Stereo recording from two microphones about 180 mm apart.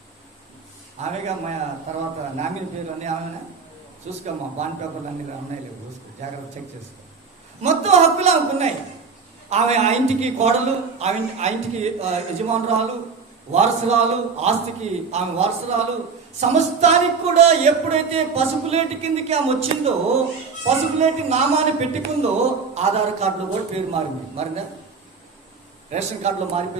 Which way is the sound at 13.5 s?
40° right (ahead or behind).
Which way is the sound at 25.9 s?
40° right (ahead or behind).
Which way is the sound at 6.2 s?
40° right (ahead or behind).